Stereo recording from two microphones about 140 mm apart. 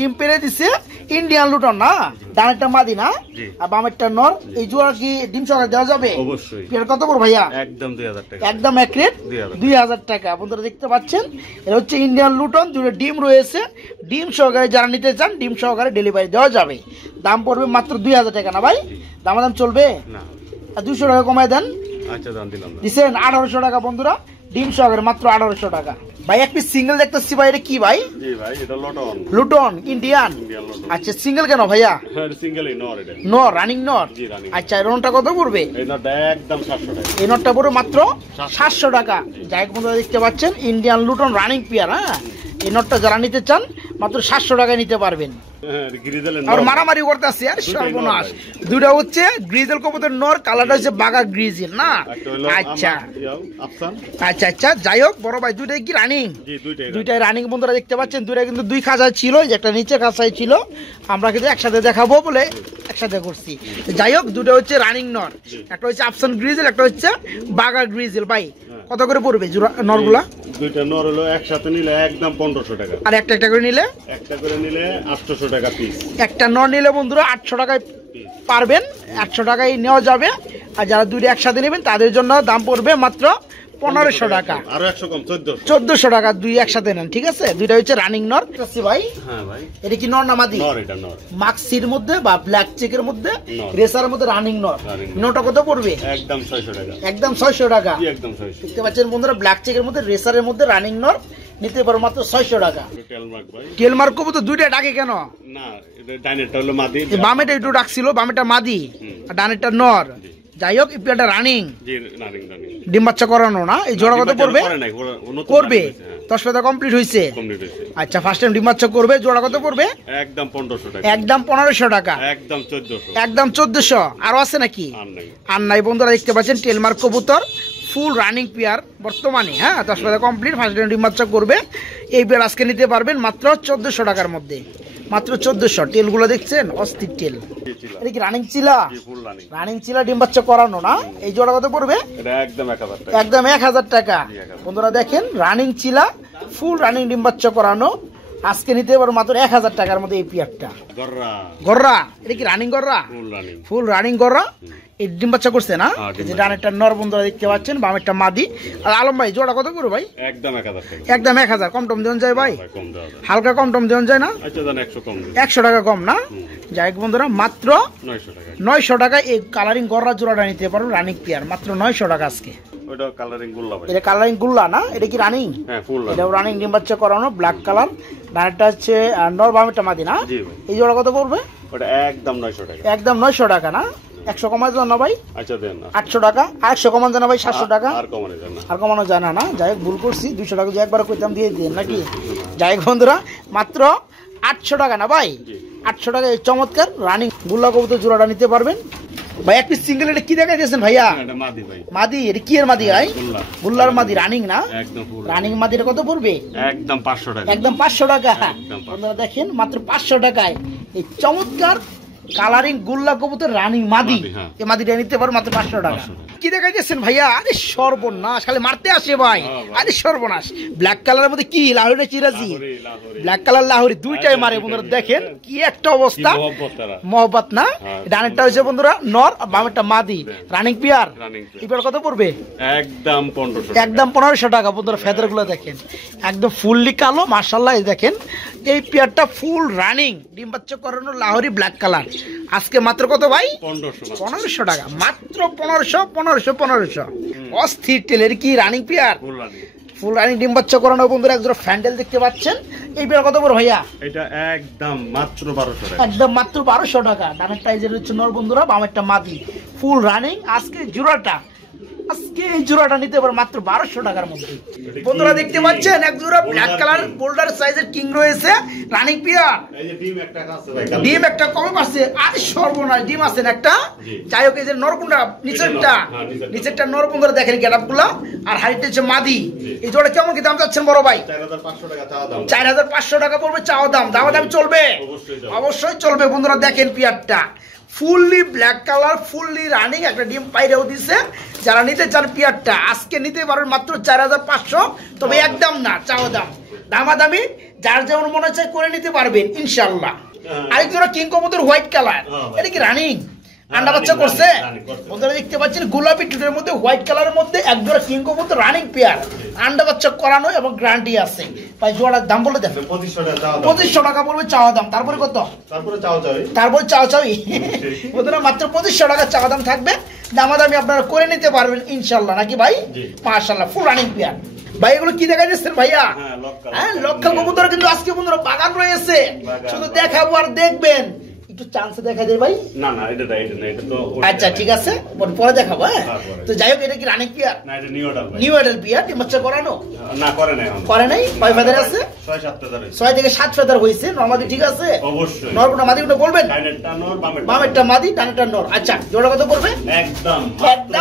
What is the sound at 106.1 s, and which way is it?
Speech, 60° left (ahead or behind).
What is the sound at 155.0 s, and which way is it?
Speech, 5° left (ahead or behind).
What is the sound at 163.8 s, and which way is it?
Speech, 10° left (ahead or behind).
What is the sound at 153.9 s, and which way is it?
Speech, 20° left (ahead or behind).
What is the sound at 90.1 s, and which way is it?
Speech, 25° right (ahead or behind).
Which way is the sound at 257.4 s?
55° right (ahead or behind).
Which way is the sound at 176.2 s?
15° right (ahead or behind).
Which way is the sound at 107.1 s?
Centre (ahead or behind).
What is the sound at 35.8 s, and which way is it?
Speech, 35° left (ahead or behind).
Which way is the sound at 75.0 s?
55° right (ahead or behind).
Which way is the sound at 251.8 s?
15° right (ahead or behind).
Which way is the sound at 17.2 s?
15° right (ahead or behind).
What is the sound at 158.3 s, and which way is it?
Speech, 30° left (ahead or behind).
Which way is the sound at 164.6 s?
65° left (ahead or behind).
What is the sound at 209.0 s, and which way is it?
Speech, 35° right (ahead or behind).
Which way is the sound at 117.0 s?
5° right (ahead or behind).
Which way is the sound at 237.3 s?
25° left (ahead or behind).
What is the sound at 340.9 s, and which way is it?
A man's voice, 20° right (ahead or behind).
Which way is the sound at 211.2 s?
30° right (ahead or behind).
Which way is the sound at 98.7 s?
30° right (ahead or behind).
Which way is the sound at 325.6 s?
10° right (ahead or behind).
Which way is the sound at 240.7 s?
5° right (ahead or behind).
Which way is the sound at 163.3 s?
5° left (ahead or behind).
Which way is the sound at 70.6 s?
45° right (ahead or behind).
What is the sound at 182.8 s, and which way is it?
Speech, 15° right (ahead or behind).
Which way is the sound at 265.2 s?
5° right (ahead or behind).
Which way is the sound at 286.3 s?
20° left (ahead or behind).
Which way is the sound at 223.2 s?
45° left (ahead or behind).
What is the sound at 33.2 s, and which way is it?
Speech, 10° left (ahead or behind).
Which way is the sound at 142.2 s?
50° left (ahead or behind).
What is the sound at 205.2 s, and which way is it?
Speech, 30° right (ahead or behind).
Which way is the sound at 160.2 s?
75° left (ahead or behind).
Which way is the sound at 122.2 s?
60° left (ahead or behind).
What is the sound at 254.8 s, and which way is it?
Speech, 25° right (ahead or behind).